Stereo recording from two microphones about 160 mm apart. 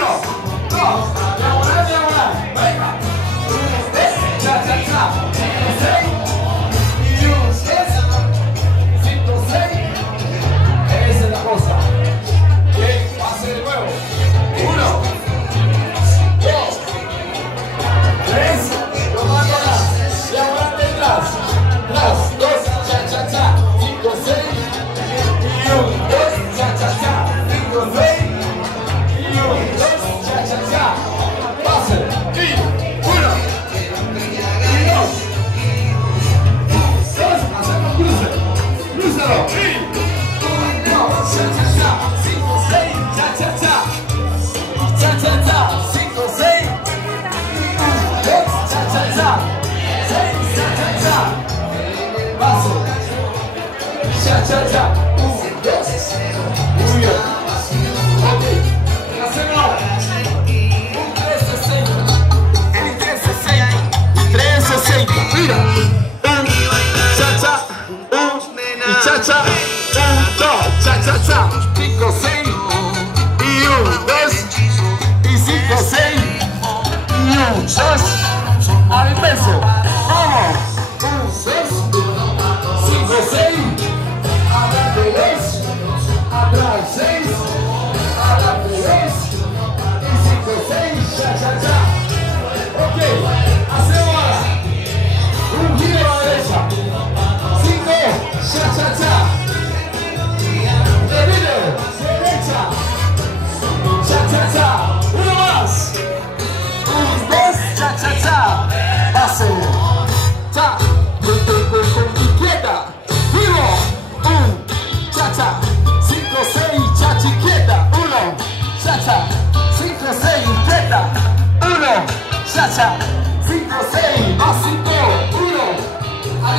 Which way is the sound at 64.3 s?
Centre (ahead or behind).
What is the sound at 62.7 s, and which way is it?
Music, 15° right (ahead or behind).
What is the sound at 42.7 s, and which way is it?
Music, 50° right (ahead or behind).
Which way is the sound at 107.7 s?
Centre (ahead or behind).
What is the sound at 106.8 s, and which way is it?
Music, 30° right (ahead or behind).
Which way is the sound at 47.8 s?
20° right (ahead or behind).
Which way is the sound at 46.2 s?
20° right (ahead or behind).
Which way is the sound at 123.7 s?
20° right (ahead or behind).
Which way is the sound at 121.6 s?
5° left (ahead or behind).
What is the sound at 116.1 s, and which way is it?
Music, 30° left (ahead or behind).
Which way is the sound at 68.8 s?
5° left (ahead or behind).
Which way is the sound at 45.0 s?
40° right (ahead or behind).